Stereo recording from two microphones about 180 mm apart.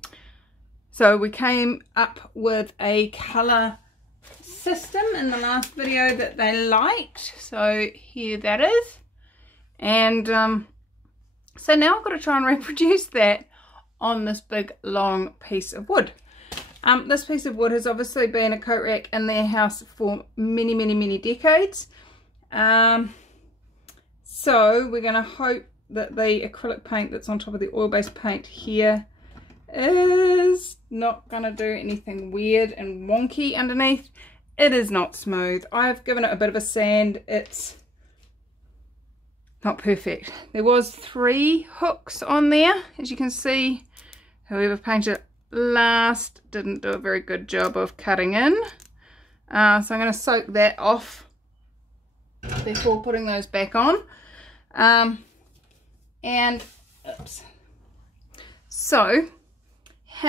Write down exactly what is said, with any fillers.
So we came up with a colour system in the last video that they liked. So here that is. And um, so now I've got to try and reproduce that on this big long piece of wood. Um, this piece of wood has obviously been a coat rack in their house for many, many, many decades. Um, so we're going to hope that the acrylic paint that's on top of the oil-based paint here is not going to do anything weird and wonky underneath. It is not smooth. I've given it a bit of a sand. It's not perfect. There was three hooks on there, as you can see. Whoever painted it last didn't do a very good job of cutting in. Uh, so I'm going to soak that off before putting those back on. Um, and oops. So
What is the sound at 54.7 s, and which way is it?
Speech, 20° left (ahead or behind).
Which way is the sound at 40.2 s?
20° right (ahead or behind).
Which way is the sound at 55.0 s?
35° left (ahead or behind).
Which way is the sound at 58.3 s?
25° left (ahead or behind).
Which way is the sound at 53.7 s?
10° left (ahead or behind).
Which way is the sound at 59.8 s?
25° right (ahead or behind).